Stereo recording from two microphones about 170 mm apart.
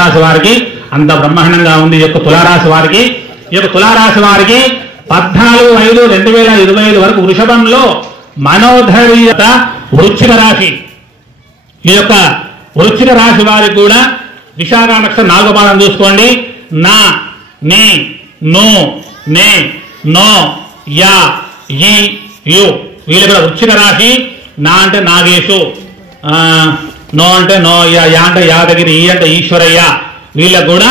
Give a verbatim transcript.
రాశి వారికి అంత బ్రహ్మాండంగా ఉంది. ఈ యొక్క తులారాశి వారికి ఈ యొక్క తులారాశి వారికి పద్నాలుగు ఐదు రెండు వేల ఇరవై ఐదు వరకు వృషభంలో మనోధైర్యత. వృశ్చిక రాశి ఈ యొక్క వృశ్చిక రాశి వారికి కూడా విశాఖ నక్షత్రం నాలుగో పాదం చూసుకోండి. నా నే నో నే నో యా ఈ యు వీళ్ళు కూడా వృశ్చిక రాశి. నా అంటే నాగేశు, నో అంటే నో యా, యా అంటే యాదగిరి, ఈ అంటే ఈశ్వరయ్య. వీళ్ళకు కూడా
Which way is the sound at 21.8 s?
30° right (ahead or behind).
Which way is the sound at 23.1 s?
30° right (ahead or behind).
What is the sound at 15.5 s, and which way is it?
A man's voice, 30° right (ahead or behind).